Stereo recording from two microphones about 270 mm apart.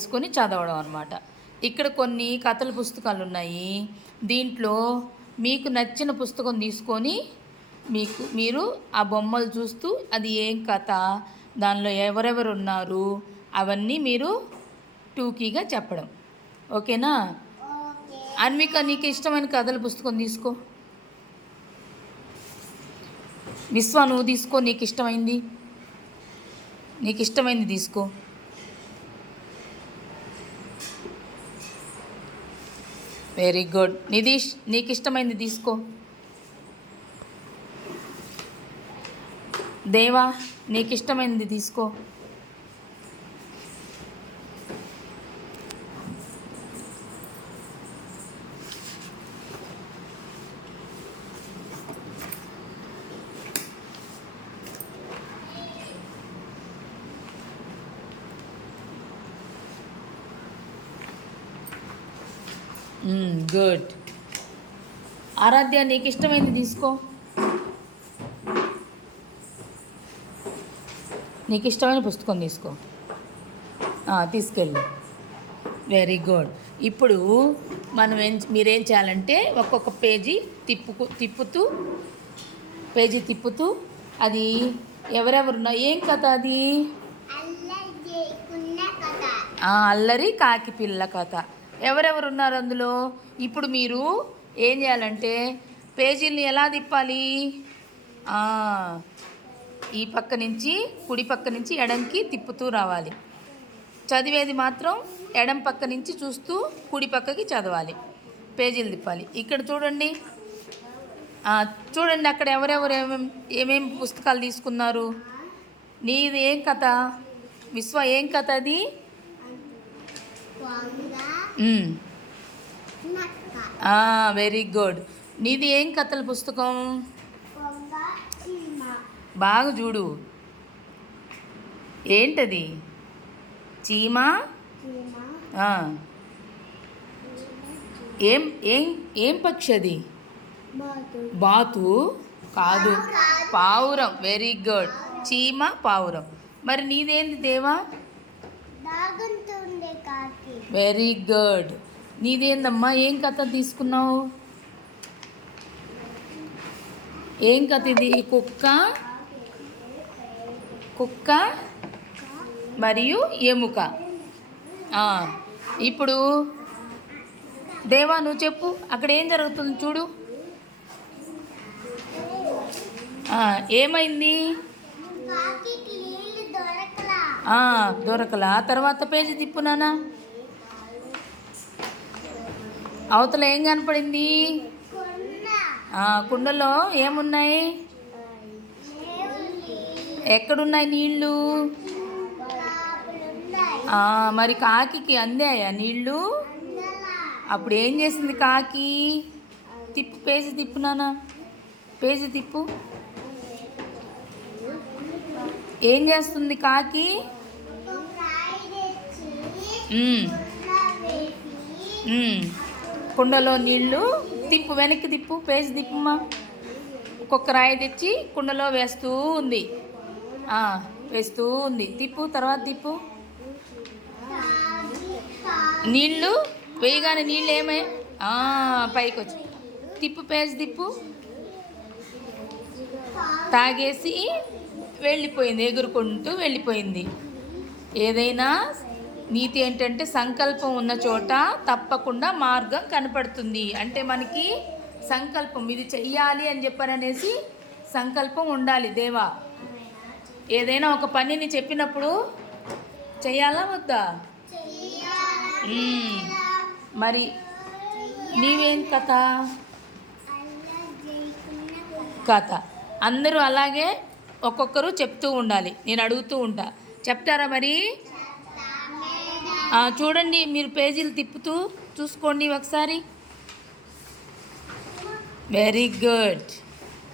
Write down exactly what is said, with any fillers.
తీసుకొని చదవడం అన్నమాట. ఇక్కడ కొన్ని కథల పుస్తకాలు ఉన్నాయి. దీంట్లో మీకు నచ్చిన పుస్తకం తీసుకొని మీకు మీరు ఆ బొమ్మలు చూస్తూ అది ఏం కథ, దానిలో ఎవరెవరు ఉన్నారు అవన్నీ మీరు టూకీగా చెప్పడం. ఓకేనా? అన్విక, నీకు ఇష్టమైన కథల పుస్తకం తీసుకో. విశ్వ, నువ్వు తీసుకో. నీకు ఇష్టమైంది నీకు ఇష్టమైంది తీసుకో. Very good. నిధీష్, నీకు ఇష్టమైంది తీసుకో. దేవా, నీకు ఇష్టమైనది తీసుకో. గుడ్. ఆరాధ్య, నీకు ఇష్టమైంది తీసుకో. నీకు ఇష్టమైన పుస్తకం తీసుకో, తీసుకెళ్ళి. Very good. ఇప్పుడు మనం ఏం మీరేం చేయాలంటే ఒక్కొక్క పేజీ తిప్పుకు తిప్పుతూ పేజీ తిప్పుతూ అది ఎవరెవరున్నా ఏం కథ అది? అల్లరి కాకి పిల్ల కథ. ఎవరెవరున్నారు అందులో? ఇప్పుడు మీరు ఏం చేయాలంటే పేజీని ఎలా తిప్పాలి? ఈ పక్క నుంచి కుడి పక్క నుంచి ఎడంకి తిప్పుతూ రావాలి. చదివేది మాత్రం ఎడం పక్క నుంచి చూస్తూ కుడి పక్కకి చదవాలి. పేజీలు తిప్పాలి. ఇక్కడ చూడండి చూడండి అక్కడ ఎవరెవరు ఏమేమి ఏమేమి పుస్తకాలు తీసుకున్నారు. నీది ఏం కథ? విశ్వ, ఏం కథ అది? Very good. నీది ఏం కథల పుస్తకం? బాగా చూడు. ఏంటది? చీమ. ఏం ఏం ఏం పక్షి అది? బాతు కాదు, పావురం. Very good. చీమ, పావురం. మరి నీదేంది దేవా? Very good. నీదేందమ్మా? ఏం కథ తీసుకున్నావు? ఏం కథ ఇది? కుక్క కుక్క మరియు ఎముక. ఇప్పుడు దేవా నువ్వు చెప్పు, అక్కడ ఏం జరుగుతుంది చూడు. ఏమైంది? దొరకలా. తర్వాత పేజీ తిప్పు నానా. అవతల ఏం కనపడింది? కుండలో ఏమున్నాయి? ఎక్కడున్నాయి నీళ్ళు? మరి కాకి అందాయా నీళ్ళు? అప్పుడు ఏం చేసింది కాకి? తిప్పు పేజీ తిప్పు నానా, పేజీ తిప్పు. ఏం చేస్తుంది కాకి? కుండలో నీళ్ళు తిప్పు, వెనక్కి తిప్పు, పేజీ తిప్పుమా. ఒక్కొక్క రాయి తెచ్చి కుండలో వేస్తూ ఉంది వేస్తూ ఉంది తిప్పు. తర్వాత తిప్పు. నీళ్ళు వేయగానే నీళ్ళు ఏమై పైకి వచ్చి తిప్పు, పేజీ తిప్పు. తాగేసి వెళ్ళిపోయింది, ఎగురుకుంటూ వెళ్ళిపోయింది. ఏదైనా నీతి ఏంటంటే సంకల్పం ఉన్న చోట తప్పకుండా మార్గం కనపడుతుంది. అంటే మనకి సంకల్పం ఇది చెయ్యాలి అని చెప్పారనేసి సంకల్పం ఉండాలి. దేవా, ఏదైనా ఒక పనిని చెప్పినప్పుడు చెయ్యాలా వద్దా? మరి నీవేం కథ? కథ. అందరూ అలాగే ఒక్కొక్కరు చెప్తూ ఉండాలి. నేను అడుగుతూ ఉంటా, చెప్తారా మరి? చూడండి, మీరు పేజీలు తిప్పుతూ చూసుకోండి ఒకసారి. Very good.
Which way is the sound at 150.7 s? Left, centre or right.
Centre.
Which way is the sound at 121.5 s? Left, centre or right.
Centre.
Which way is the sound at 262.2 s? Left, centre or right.
Centre.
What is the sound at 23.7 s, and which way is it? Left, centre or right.
A woman's voice, centre.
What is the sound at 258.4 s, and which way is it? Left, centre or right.
Child singing, centre.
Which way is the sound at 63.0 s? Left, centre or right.
Right.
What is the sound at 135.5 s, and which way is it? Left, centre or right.
A woman's voice, centre.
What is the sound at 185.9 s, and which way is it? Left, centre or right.
A woman's voice, centre.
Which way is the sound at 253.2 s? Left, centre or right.
Centre.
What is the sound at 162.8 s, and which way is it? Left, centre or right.
A woman's voice, centre.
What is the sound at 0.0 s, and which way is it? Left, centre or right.
A woman's voice, centre.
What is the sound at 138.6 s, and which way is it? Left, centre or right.
A woman's voice, centre.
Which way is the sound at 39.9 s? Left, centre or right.
Centre.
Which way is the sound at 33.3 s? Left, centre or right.
Centre.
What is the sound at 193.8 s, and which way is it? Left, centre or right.
A woman's voice, centre.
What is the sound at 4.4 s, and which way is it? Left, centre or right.
A woman's voice, centre.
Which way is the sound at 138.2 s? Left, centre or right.
Centre.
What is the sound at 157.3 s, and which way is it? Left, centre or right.
A woman's voice, centre.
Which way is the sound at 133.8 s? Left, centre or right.
Centre.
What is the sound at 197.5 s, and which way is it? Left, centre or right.
A woman's voice, centre.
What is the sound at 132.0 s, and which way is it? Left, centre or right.
A woman's voice, centre.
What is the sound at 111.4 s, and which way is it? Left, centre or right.
A woman's voice, centre.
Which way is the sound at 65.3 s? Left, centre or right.
Centre.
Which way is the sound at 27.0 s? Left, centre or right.
Centre.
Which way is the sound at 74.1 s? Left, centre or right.
Centre.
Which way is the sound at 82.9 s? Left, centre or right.
Centre.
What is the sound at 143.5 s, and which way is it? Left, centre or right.
A woman's voice, centre.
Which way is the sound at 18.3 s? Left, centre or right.
Centre.